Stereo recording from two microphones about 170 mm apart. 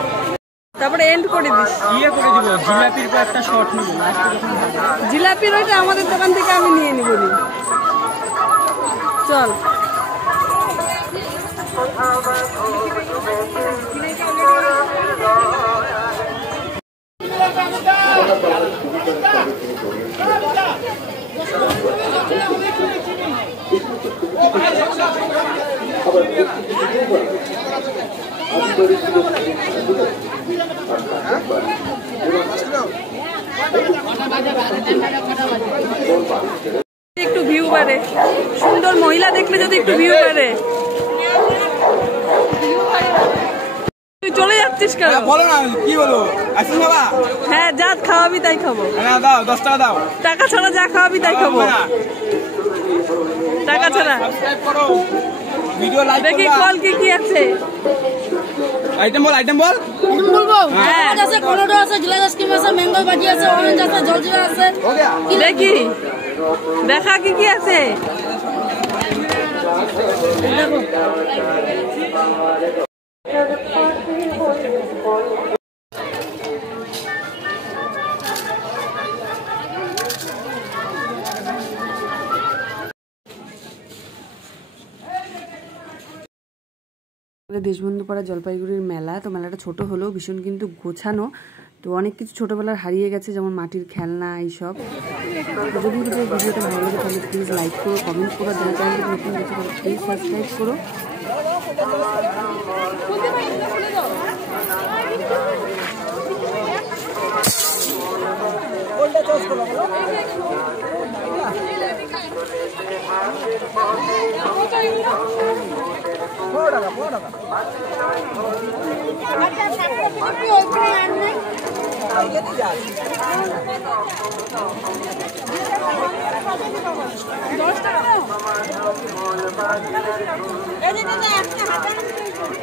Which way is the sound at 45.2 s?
25° left (ahead or behind).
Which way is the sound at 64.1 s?
15° right (ahead or behind).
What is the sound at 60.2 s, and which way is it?
Speech, 15° right (ahead or behind).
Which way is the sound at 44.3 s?
10° left (ahead or behind).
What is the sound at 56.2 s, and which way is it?
Speech, 10° left (ahead or behind).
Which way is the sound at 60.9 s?
Centre (ahead or behind).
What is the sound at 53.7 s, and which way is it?
Speech, 5° left (ahead or behind).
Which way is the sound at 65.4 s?
5° left (ahead or behind).